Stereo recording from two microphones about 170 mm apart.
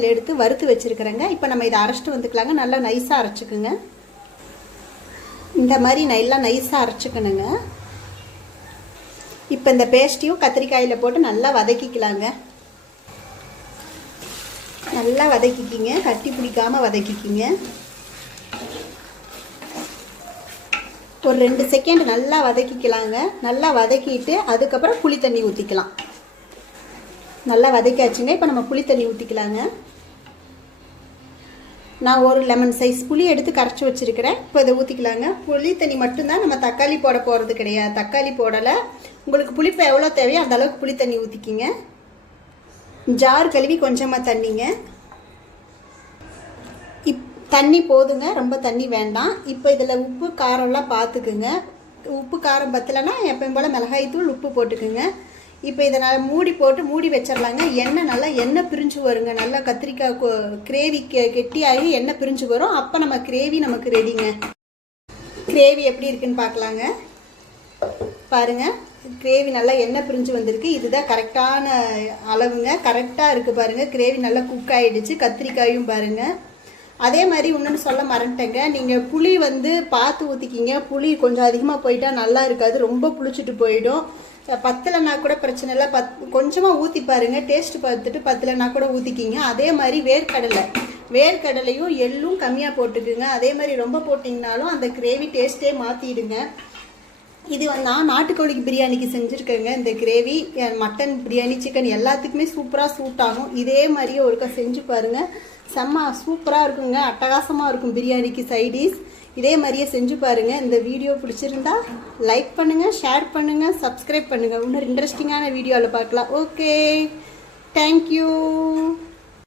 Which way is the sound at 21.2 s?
30° left (ahead or behind).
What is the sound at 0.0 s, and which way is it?
A woman's voice, 35° left (ahead or behind).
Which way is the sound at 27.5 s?
35° left (ahead or behind).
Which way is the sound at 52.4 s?
40° left (ahead or behind).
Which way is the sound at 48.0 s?
30° left (ahead or behind).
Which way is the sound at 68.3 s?
45° left (ahead or behind).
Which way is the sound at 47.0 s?
30° left (ahead or behind).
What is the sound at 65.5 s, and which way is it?
A woman's voice, 35° left (ahead or behind).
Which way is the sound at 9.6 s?
35° left (ahead or behind).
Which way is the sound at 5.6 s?
30° left (ahead or behind).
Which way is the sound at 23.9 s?
30° left (ahead or behind).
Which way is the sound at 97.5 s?
30° left (ahead or behind).